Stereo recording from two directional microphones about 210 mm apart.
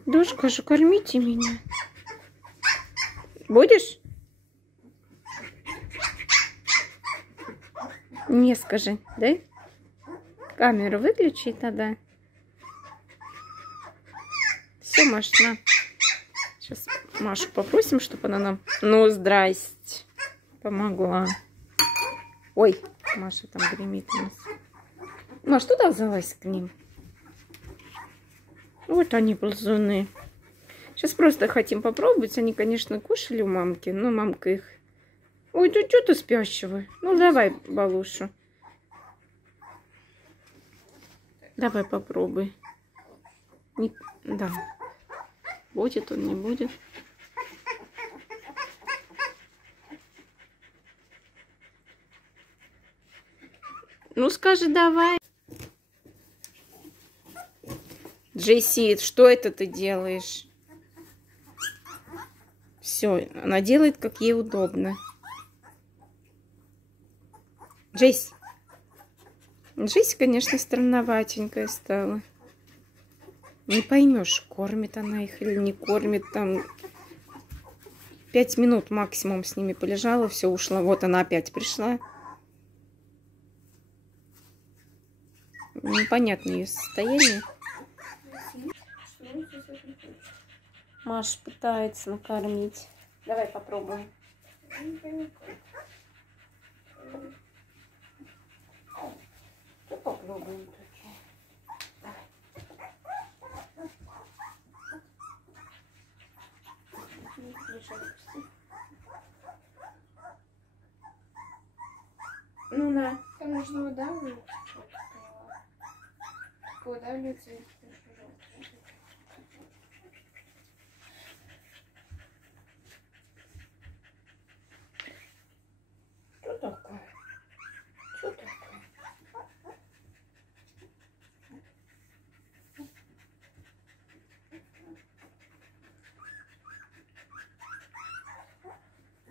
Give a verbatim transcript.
Душка же, кормите меня. Будешь? Не скажи, да? Камеру выключи тогда. Все, Маш, на. Сейчас Машу попросим, чтобы она нам... Ну, здрасте. Помогла. Ой, Маша там гремит у нас. Маш, туда залазь к ним. Вот они, ползуны. Сейчас просто хотим попробовать. Они, конечно, кушали у мамки, но мамка их... Ой, ты что ты спящего? Ну, давай, Балушу. Давай попробуй. Не... Да. Будет он, не будет. Ну, скажи, давай. Джесси, что это ты делаешь? Все, она делает, как ей удобно. Джесси. Джесси, конечно, странноватенькая стала. Не поймешь, кормит она их или не кормит. Там пять минут максимум с ними полежала, все ушла. Вот она опять пришла. Непонятно ее состояние. Маша пытается накормить. Давай попробуем. Попробуем только. Ну да. Там нужно выдавливать. Выдавливается и что такое? Что такое?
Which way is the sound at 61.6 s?
15° left (ahead or behind).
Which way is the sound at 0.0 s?
Centre (ahead or behind).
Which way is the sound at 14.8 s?
Centre (ahead or behind).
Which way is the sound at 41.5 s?
Centre (ahead or behind).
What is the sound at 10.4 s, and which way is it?
Speech, 10° left (ahead or behind).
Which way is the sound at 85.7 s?
Centre (ahead or behind).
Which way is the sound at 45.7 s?
Centre (ahead or behind).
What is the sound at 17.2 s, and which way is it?
Speech, centre (ahead or behind).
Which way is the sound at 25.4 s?
20° left (ahead or behind).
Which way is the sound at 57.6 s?
30° right (ahead or behind).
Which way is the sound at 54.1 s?
5° left (ahead or behind).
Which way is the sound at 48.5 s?
10° right (ahead or behind).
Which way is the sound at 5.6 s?
10° left (ahead or behind).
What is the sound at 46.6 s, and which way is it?
Speech, 5° left (ahead or behind).